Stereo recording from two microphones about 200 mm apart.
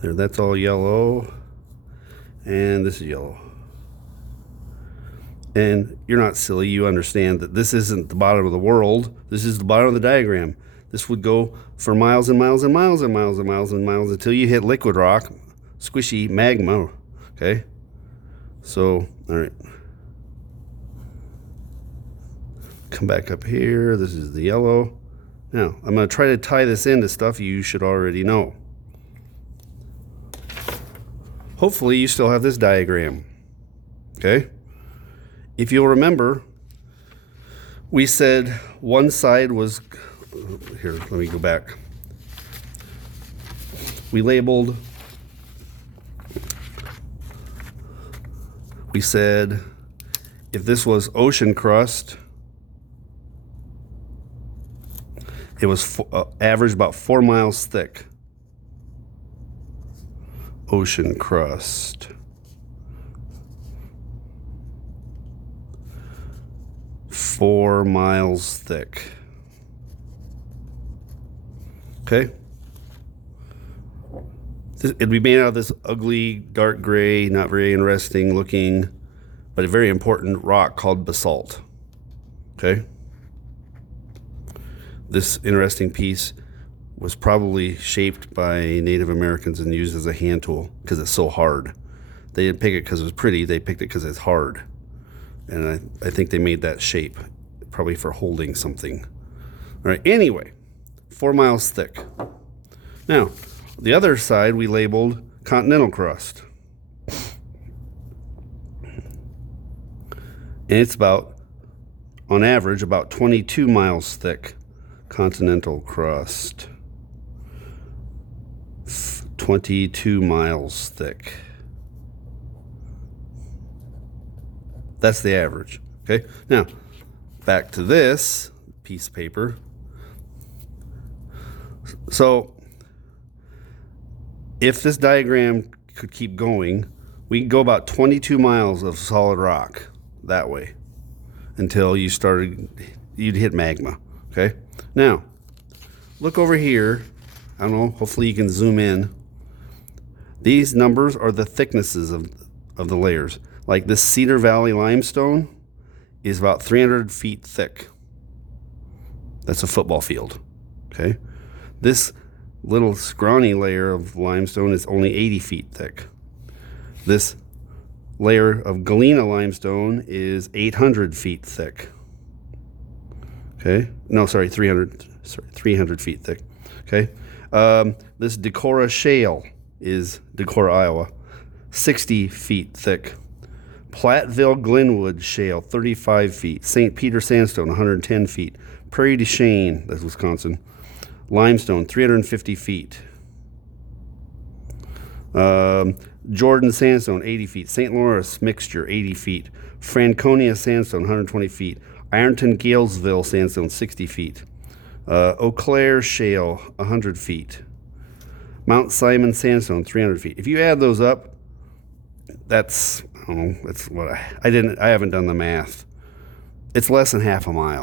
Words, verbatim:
There, that's all yellow, and this is yellow. And you're not silly, you understand that this isn't the bottom of the world, this is the bottom of the diagram. This would go for miles and miles and miles and miles and miles and miles until you hit liquid rock, squishy magma, okay? So, all right. Come back up here, this is the yellow. Now, I'm gonna try to tie this into stuff you should already know. Hopefully you still have this diagram, okay? If you'll remember, we said one side was, here, let me go back. We labeled, we said if this was ocean crust, it was uh, average about four miles thick. Ocean crust. Four miles thick. Okay? It'd be made out of this ugly, dark gray, not very interesting looking, but a very important rock called basalt. Okay? This interesting piece was probably shaped by Native Americans and used as a hand tool because it's so hard. They didn't pick it because it was pretty, they picked it because it's hard. And I, I think they made that shape, probably for holding something. All right, anyway, four miles thick. Now, the other side we labeled continental crust. And it's about, on average, about twenty-two miles thick, continental crust. twenty-two miles thick. That's the average, okay? Now, back to this piece of paper. So, if this diagram could keep going, we could go about twenty-two miles of solid rock that way until you started, you'd hit magma, okay? Now, look over here. I don't know, hopefully you can zoom in. These numbers are the thicknesses of, of the layers. Like this Cedar Valley limestone is about three hundred feet thick. That's a football field, okay? This little scrawny layer of limestone is only eighty feet thick. This layer of Galena limestone is eight hundred feet thick. Okay? No, sorry, three hundred, sorry, three hundred feet thick. Okay? Um, this Decorah shale is Decorah, Iowa, sixty feet thick. Platteville Glenwood shale, thirty-five feet. Saint Peter sandstone, one hundred ten feet. Prairie du Chien, that's Wisconsin. Limestone, three hundred fifty feet. Um, Jordan sandstone, eighty feet. Saint Lawrence mixture, eighty feet. Franconia sandstone, one hundred twenty feet. Ironton Galesville sandstone, sixty feet. Uh, Eau Claire shale, one hundred feet. Mount Simon sandstone, three hundred feet. If you add those up, that's, I don't know, that's what I, I didn't, I haven't done the math. It's less than half a mile.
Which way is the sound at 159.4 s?
60° right (ahead or behind).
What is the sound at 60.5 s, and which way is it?
Speech, 55° right (ahead or behind).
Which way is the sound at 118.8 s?
50° right (ahead or behind).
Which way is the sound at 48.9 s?
60° right (ahead or behind).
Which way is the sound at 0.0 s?
60° right (ahead or behind).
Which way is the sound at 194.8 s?
50° right (ahead or behind).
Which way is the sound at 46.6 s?
Centre (ahead or behind).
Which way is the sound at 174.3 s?
50° right (ahead or behind).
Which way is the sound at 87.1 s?
60° right (ahead or behind).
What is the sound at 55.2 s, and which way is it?
Speech, 55° right (ahead or behind).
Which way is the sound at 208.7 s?
50° right (ahead or behind).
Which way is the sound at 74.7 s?
60° right (ahead or behind).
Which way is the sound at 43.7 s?
50° right (ahead or behind).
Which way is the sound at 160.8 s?
55° right (ahead or behind).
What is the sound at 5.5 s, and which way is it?
Speech, 55° right (ahead or behind).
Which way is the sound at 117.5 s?
50° right (ahead or behind).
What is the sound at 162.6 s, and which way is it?
Speech, 55° right (ahead or behind).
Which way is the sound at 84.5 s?
60° right (ahead or behind).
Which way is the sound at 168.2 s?
55° right (ahead or behind).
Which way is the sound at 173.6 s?
50° right (ahead or behind).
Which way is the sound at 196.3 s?
50° right (ahead or behind).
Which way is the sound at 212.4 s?
55° right (ahead or behind).